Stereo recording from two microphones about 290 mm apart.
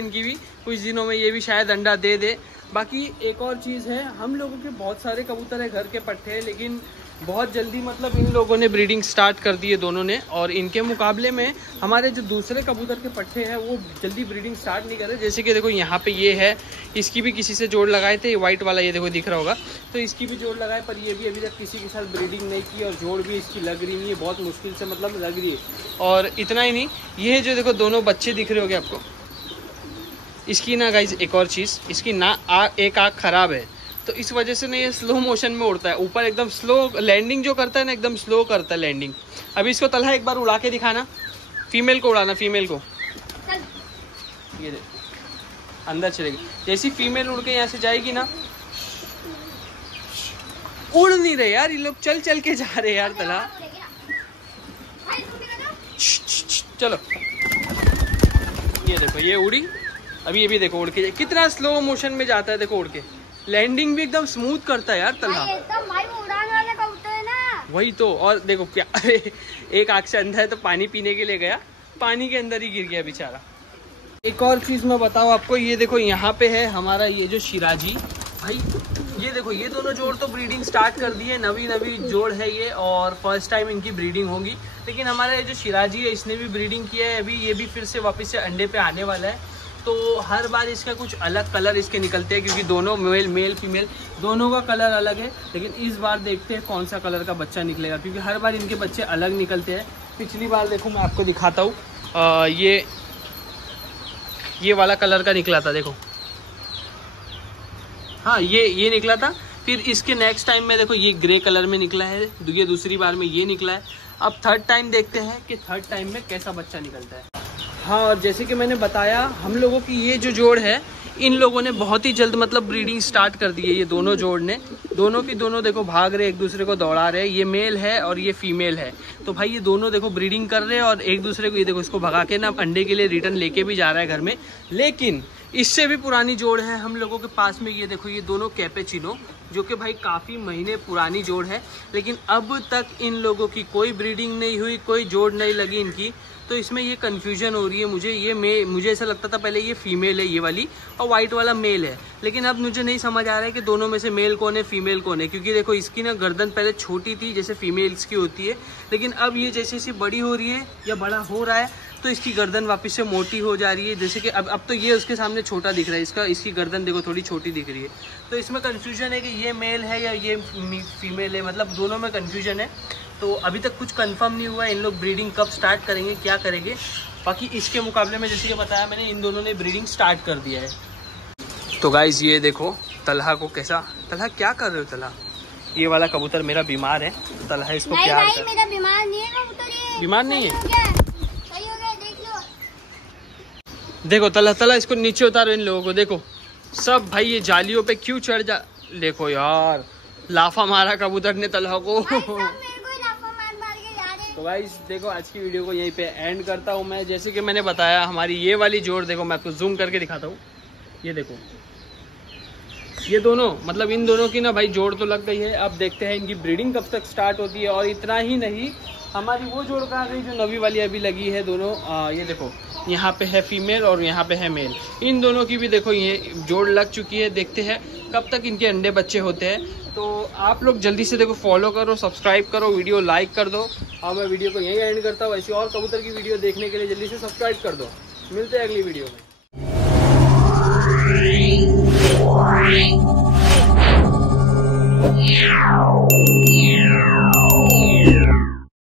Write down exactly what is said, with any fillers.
इनकी भी कुछ दिनों में ये भी शायद अंडा दे दे। बाकी एक और चीज़ है, हम लोगों के बहुत सारे कबूतर है घर के पट्टे हैं, लेकिन बहुत जल्दी मतलब इन लोगों ने ब्रीडिंग स्टार्ट कर दी है दोनों ने, और इनके मुकाबले में हमारे जो दूसरे कबूतर के पट्टे हैं वो जल्दी ब्रीडिंग स्टार्ट नहीं कर रहे। जैसे कि देखो यहाँ पे ये है, इसकी भी किसी से जोड़ लगाए थे, वाइट वाला ये देखो दिख रहा होगा, तो इसकी भी जोड़ लगाए, पर ये भी अभी तक किसी के साथ ब्रीडिंग नहीं की और जोड़ भी इसकी लग रही नहीं है, बहुत मुश्किल से मतलब लग रही है। और इतना ही नहीं, ये जो देखो दोनों बच्चे दिख रहे होंगे आपको, इसकी ना गाइज एक और चीज़, इसकी ना आ, एक आँख खराब है, तो इस वजह से ना ये स्लो मोशन में उड़ता है ऊपर, एकदम स्लो लैंडिंग जो करता है ना, एकदम स्लो करता है लैंडिंग। अभी इसको तलहा एक बार उड़ा के दिखाना, फीमेल को उड़ाना, फीमेल को, ये देख अंदर चलेगी, जैसी फीमेल उड़ के यहाँ से जाएगी ना, उड़ नहीं रहे यार ये लोग, चल चल के जा रहे यार तलहा। चलो ये देखो ये उड़ी, अभी ये भी देखो उड़ के कितना स्लो मोशन में जाता है, देखो उड़ के लैंडिंग भी एकदम स्मूथ करता है यार तलहा, वही तो। और देखो क्या एक आँख से अंधा है तो पानी पीने के लिए गया, पानी के अंदर ही गिर गया बेचारा। एक और चीज मैं बताऊँ आपको, ये देखो यहाँ पे है हमारा ये जो शिराजी भाई, ये देखो ये दोनों जोड़ तो ब्रीडिंग स्टार्ट कर दी है, नवी नवी जोड़ है ये, और फर्स्ट टाइम इनकी ब्रीडिंग होगी। लेकिन हमारा ये जो शिराजी है इसने भी ब्रीडिंग किया है, अभी ये भी फिर से वापस से अंडे पे आने वाला है, तो हर बार इसका कुछ अलग कलर इसके निकलते हैं, क्योंकि दोनों मेल मेल फीमेल दोनों का कलर अलग है। लेकिन इस बार देखते हैं कौन सा कलर का बच्चा निकलेगा, क्योंकि हर बार इनके बच्चे अलग निकलते हैं। पिछली बार देखो मैं आपको दिखाता हूँ, ये ये वाला कलर का निकला था, देखो हाँ ये ये निकला था, फिर इसके नेक्स्ट टाइम में देखो ये ग्रे कलर में निकला है, ये दूसरी बार में ये निकला है। अब थर्ड टाइम देखते हैं कि थर्ड टाइम में कैसा बच्चा निकलता है। हाँ, और जैसे कि मैंने बताया हम लोगों की ये जो जोड़ है, इन लोगों ने बहुत ही जल्द मतलब ब्रीडिंग स्टार्ट कर दी है, ये दोनों जोड़ ने, दोनों की दोनों देखो भाग रहे, एक दूसरे को दौड़ा रहे, ये मेल है और ये फीमेल है, तो भाई ये दोनों देखो ब्रीडिंग कर रहे हैं और एक दूसरे को, ये देखो इसको भगा के ना अंडे के लिए रिटर्न लेके भी जा रहा है घर में। लेकिन इससे भी पुरानी जोड़ है हम लोगों के पास में, ये देखो ये दोनों कैपेचिनो, जो कि भाई काफ़ी महीने पुरानी जोड़ है, लेकिन अब तक इन लोगों की कोई ब्रीडिंग नहीं हुई, कोई जोड़ नहीं लगी इनकी, तो इसमें ये कन्फ्यूजन हो रही है मुझे। ये मे मुझे ऐसा लगता था पहले ये फीमेल है ये वाली और वाइट वाला मेल है, लेकिन अब मुझे नहीं समझ आ रहा है कि दोनों में से मेल कौन है फीमेल कौन है, क्योंकि देखो इसकी ना गर्दन पहले छोटी थी जैसे फीमेल्स की होती है, लेकिन अब ये जैसे जैसे बड़ी हो रही है या बड़ा हो रहा है तो इसकी गर्दन वापस से मोटी हो जा रही है। जैसे कि अब अब तो ये उसके सामने छोटा दिख रहा है, इसका इसकी गर्दन देखो थोड़ी छोटी दिख रही है, तो इसमें कन्फ्यूजन है कि ये मेल है या ये फीमेल है, मतलब दोनों में कन्फ्यूजन है। तो अभी तक कुछ कंफर्म नहीं हुआ है इन लोग ब्रीडिंग कब स्टार्ट करेंगे, क्या करेंगे। बाकी इसके मुकाबले में जैसे कि बताया मैंने, इन दोनों ने ब्रीडिंग स्टार्ट कर दिया है। तो गाइज ये देखो तलहा को कैसा, तलहा क्या कर रहे हो तलहा? ये वाला कबूतर मेरा बीमार है, तो तलहा इसको नहीं, प्यार नहीं, मेरा बीमार नहीं है कबूतर, ये बीमार नहीं है, सही हो गया, देख लो। देखो तलहा तलहा इसको नीचे उतारो, इन लोगों को देखो सब भाई ये जालियों पे क्यों चढ़ जा, देखो यार लाफा मारा कबूतर ने तलहा को। तो गाइस देखो आज की वीडियो को यहीं पे एंड करता हूँ मैं। जैसे कि मैंने बताया हमारी ये वाली जोड़ देखो, मैं आपको जूम करके दिखाता हूँ, ये देखो ये दोनों, मतलब इन दोनों की ना भाई जोड़ तो लग गई है। अब देखते हैं इनकी ब्रीडिंग कब तक स्टार्ट होती है। और इतना ही नहीं, हमारी वो जोड़ कहाँ गई जो नवी वाली अभी लगी है दोनों, आ, ये देखो यहाँ पे है फीमेल और यहाँ पे है मेल, इन दोनों की भी देखो ये जोड़ लग चुकी है। देखते हैं कब तक इनके अंडे बच्चे होते हैं। तो आप लोग जल्दी से देखो फॉलो करो, सब्सक्राइब करो, वीडियो लाइक कर दो, और मैं वीडियो को यहीं एंड करता हूँ। ऐसी और कबूतर की वीडियो देखने के लिए जल्दी से सब्सक्राइब कर दो। मिलते हैं अगली वीडियो में।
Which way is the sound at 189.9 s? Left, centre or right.
Centre.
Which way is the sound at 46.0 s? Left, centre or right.
Centre.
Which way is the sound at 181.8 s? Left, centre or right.
Centre.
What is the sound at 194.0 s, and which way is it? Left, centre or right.
Speech, centre.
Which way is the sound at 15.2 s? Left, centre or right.
Centre.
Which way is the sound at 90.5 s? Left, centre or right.
Centre.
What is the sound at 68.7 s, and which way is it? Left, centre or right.
A man's voice, centre.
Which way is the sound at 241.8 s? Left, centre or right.
Centre.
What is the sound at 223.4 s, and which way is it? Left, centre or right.
Speech, centre.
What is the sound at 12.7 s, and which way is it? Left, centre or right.
Speech, left.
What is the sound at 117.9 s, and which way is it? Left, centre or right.
A man's voice, centre.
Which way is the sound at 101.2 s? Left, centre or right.
Centre.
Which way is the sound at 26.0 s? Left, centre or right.
Centre.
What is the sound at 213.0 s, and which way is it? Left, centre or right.
Speech, centre.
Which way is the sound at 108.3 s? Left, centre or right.
Centre.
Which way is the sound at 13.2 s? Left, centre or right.
Centre.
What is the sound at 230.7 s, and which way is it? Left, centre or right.
Speech, centre.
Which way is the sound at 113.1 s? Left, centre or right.
Centre.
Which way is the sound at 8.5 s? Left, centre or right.
Centre.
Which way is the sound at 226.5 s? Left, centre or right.
Centre.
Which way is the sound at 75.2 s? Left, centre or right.
Centre.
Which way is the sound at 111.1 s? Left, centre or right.
Centre.